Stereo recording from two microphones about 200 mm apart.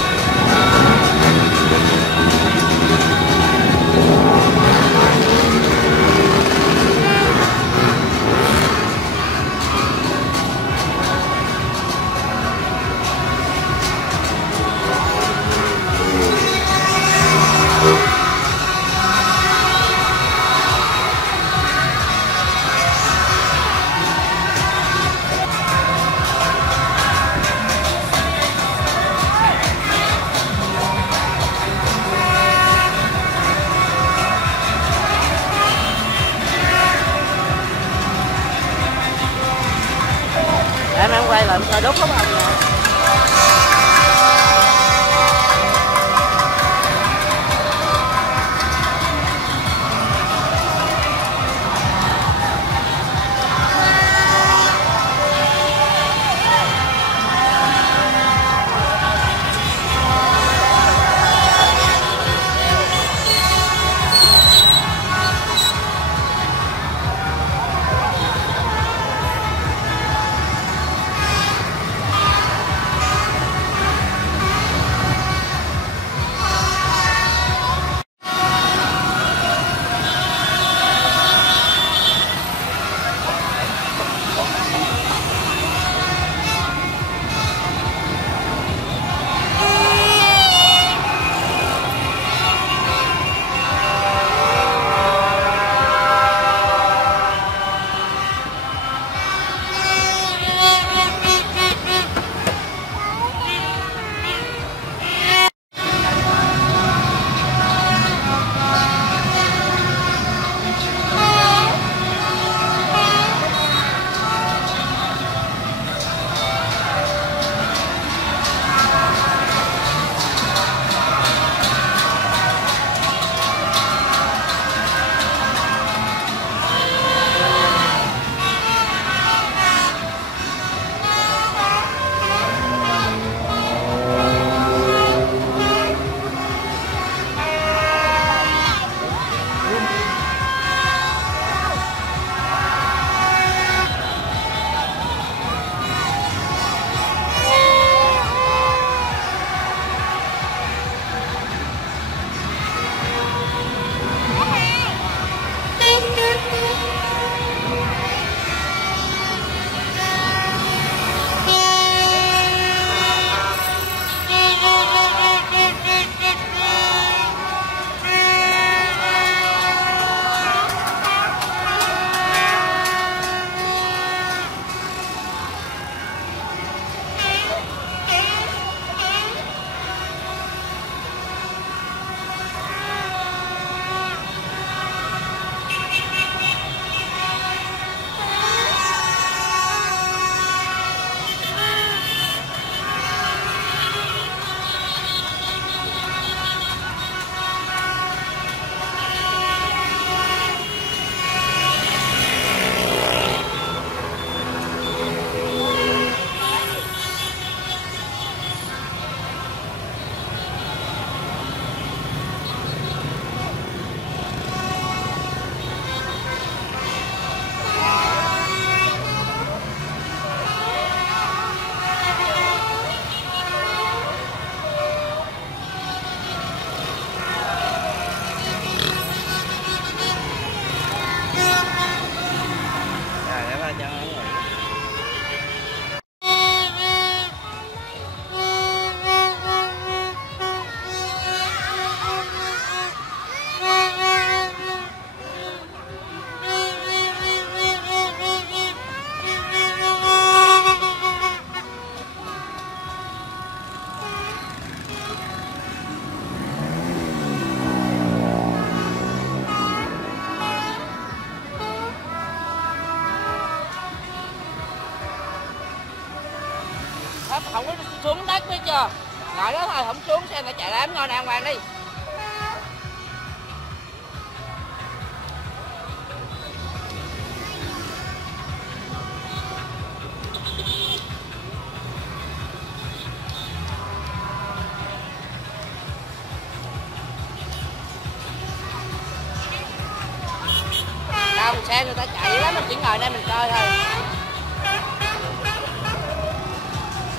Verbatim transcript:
Em em quay lại đốt không ông nè. Không có xuống đất biết chưa, ngồi đó thôi, không xuống xe nó chạy đến, ngồi đàng hoàng đi. Đâu xe người ta chạy đó, mình chỉ ngồi đây mình coi thôi.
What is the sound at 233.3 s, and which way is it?
Vehicle, centre (ahead or behind).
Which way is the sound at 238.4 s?
20° left (ahead or behind).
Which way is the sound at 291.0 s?
Centre (ahead or behind).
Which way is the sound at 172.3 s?
5° left (ahead or behind).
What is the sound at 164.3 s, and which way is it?
Music, 25° left (ahead or behind).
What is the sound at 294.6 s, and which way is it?
Music, 10° left (ahead or behind).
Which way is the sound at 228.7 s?
25° left (ahead or behind).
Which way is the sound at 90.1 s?
20° left (ahead or behind).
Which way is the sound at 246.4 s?
25° left (ahead or behind).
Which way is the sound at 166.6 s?
20° left (ahead or behind).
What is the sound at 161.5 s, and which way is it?
Vehicle, 35° left (ahead or behind).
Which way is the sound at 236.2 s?
25° left (ahead or behind).